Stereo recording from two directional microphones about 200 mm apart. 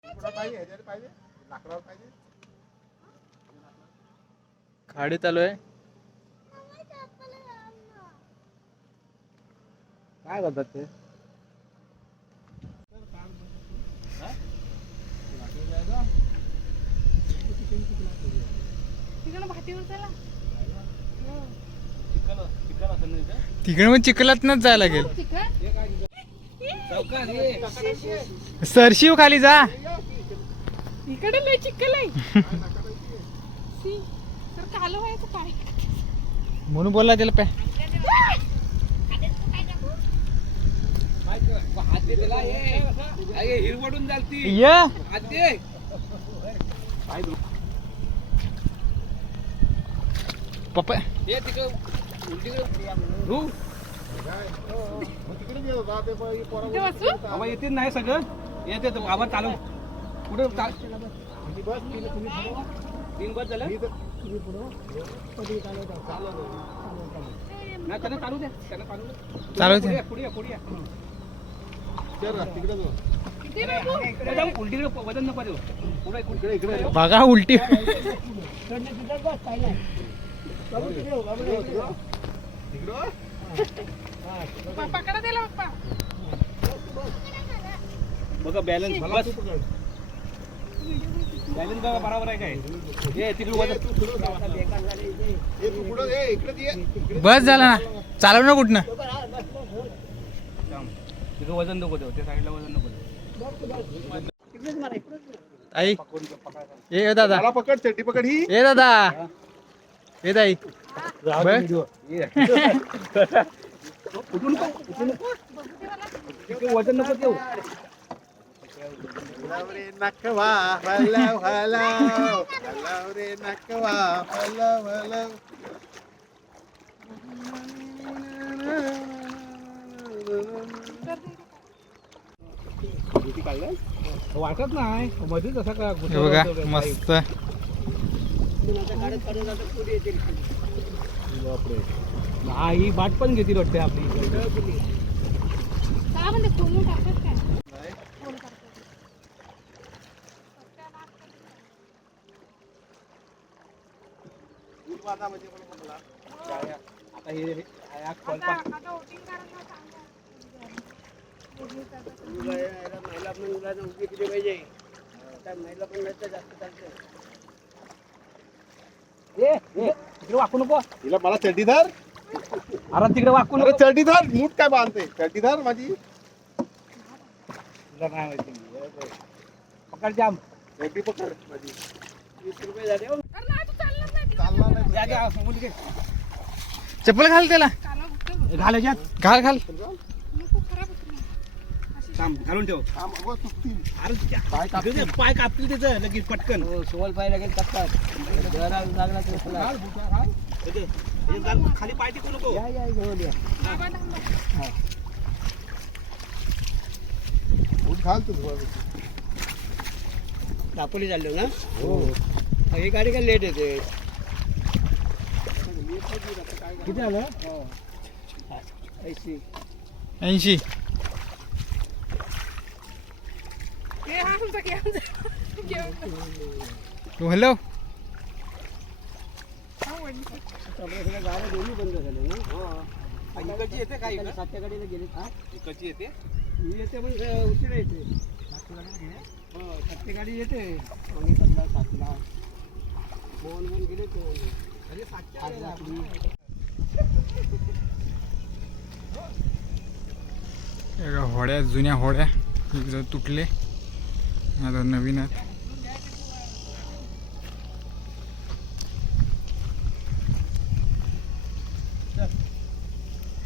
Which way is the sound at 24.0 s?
Centre (ahead or behind).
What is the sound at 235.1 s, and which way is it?
Speech, 5° right (ahead or behind).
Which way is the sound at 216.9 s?
35° left (ahead or behind).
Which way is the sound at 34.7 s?
45° right (ahead or behind).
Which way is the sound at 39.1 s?
40° right (ahead or behind).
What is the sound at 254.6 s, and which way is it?
Speech, centre (ahead or behind).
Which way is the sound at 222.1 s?
10° right (ahead or behind).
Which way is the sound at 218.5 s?
45° left (ahead or behind).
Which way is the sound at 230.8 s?
Centre (ahead or behind).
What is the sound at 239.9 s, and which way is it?
Speech, 55° right (ahead or behind).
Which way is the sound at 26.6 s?
50° right (ahead or behind).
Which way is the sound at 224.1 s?
60° right (ahead or behind).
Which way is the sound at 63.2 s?
5° right (ahead or behind).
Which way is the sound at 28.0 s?
15° right (ahead or behind).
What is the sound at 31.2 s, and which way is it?
Speech, 55° right (ahead or behind).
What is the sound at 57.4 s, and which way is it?
Speech, 5° left (ahead or behind).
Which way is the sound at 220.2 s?
5° right (ahead or behind).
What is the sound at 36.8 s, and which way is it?
Speech, 25° right (ahead or behind).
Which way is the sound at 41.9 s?
30° right (ahead or behind).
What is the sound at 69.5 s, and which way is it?
Speech, 10° right (ahead or behind).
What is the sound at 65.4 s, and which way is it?
Speech, centre (ahead or behind).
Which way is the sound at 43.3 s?
55° right (ahead or behind).